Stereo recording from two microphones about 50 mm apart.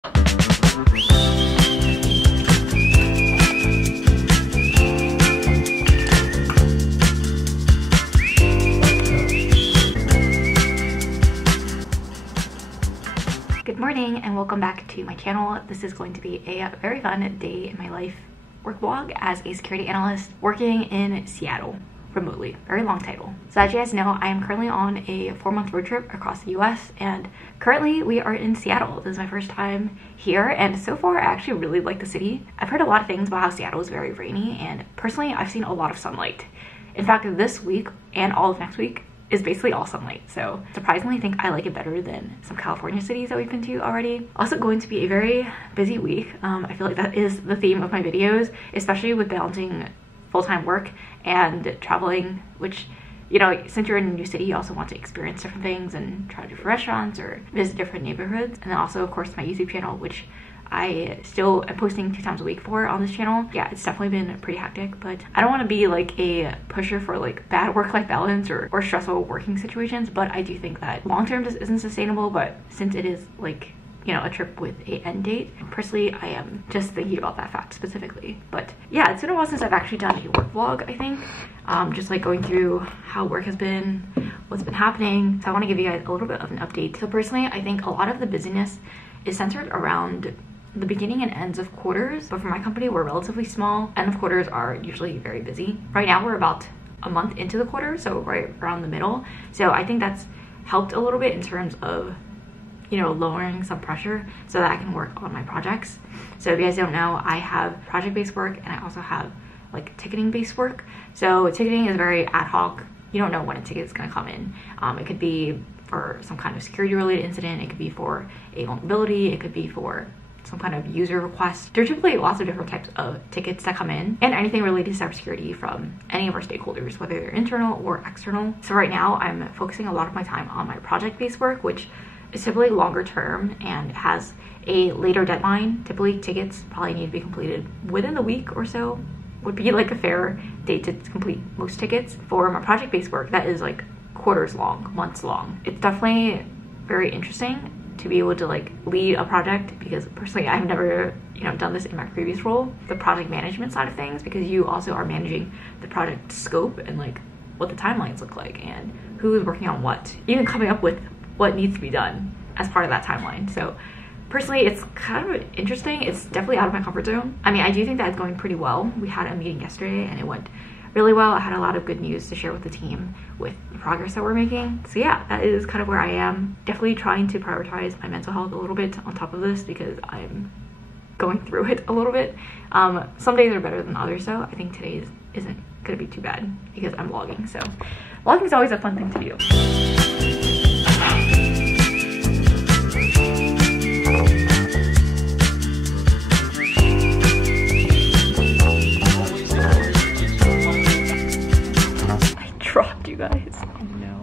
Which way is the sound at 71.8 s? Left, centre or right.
Left.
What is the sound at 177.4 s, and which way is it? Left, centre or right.
A woman's voice, centre.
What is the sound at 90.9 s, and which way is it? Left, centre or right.
A woman's voice, left.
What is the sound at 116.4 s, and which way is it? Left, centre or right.
A woman's voice, left.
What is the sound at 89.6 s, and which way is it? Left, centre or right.
Speech, centre.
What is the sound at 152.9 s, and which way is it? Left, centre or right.
A woman's voice, left.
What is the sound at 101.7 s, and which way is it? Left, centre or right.
A woman's voice, left.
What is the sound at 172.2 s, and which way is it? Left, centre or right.
Speech, left.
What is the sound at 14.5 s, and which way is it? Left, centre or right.
A woman's voice, left.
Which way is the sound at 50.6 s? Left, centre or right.
Centre.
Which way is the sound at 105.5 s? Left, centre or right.
Left.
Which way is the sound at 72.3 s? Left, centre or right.
Left.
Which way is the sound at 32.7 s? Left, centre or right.
Centre.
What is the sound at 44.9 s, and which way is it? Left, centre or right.
A woman's voice, left.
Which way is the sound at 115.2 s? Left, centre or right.
Left.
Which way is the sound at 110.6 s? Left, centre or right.
Centre.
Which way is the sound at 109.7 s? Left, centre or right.
Left.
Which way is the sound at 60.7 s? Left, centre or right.
Left.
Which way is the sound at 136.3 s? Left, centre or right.
Left.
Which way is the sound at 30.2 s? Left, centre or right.
Left.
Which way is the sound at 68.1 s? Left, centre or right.
Left.